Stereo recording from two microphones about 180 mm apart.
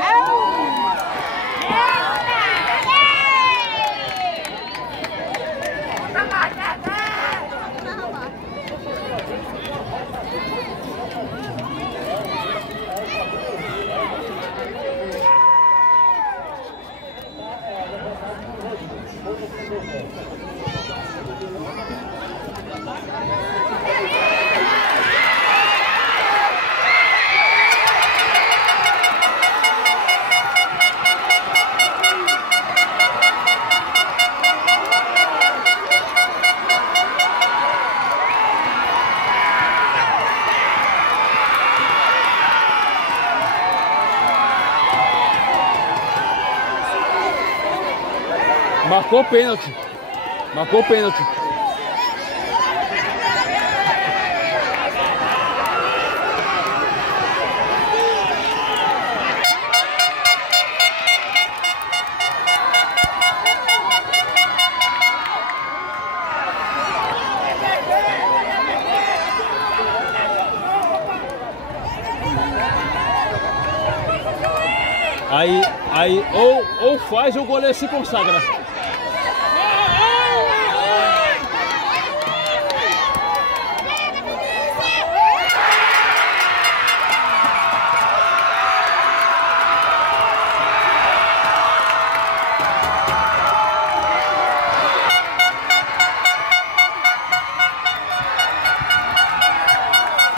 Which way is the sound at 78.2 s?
55° left (ahead or behind).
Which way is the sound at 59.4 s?
50° right (ahead or behind).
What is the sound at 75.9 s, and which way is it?
Speech, 40° left (ahead or behind).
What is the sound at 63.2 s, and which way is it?
Vehicle, 50° right (ahead or behind).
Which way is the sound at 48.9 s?
25° left (ahead or behind).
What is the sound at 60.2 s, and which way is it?
Vehicle, 55° right (ahead or behind).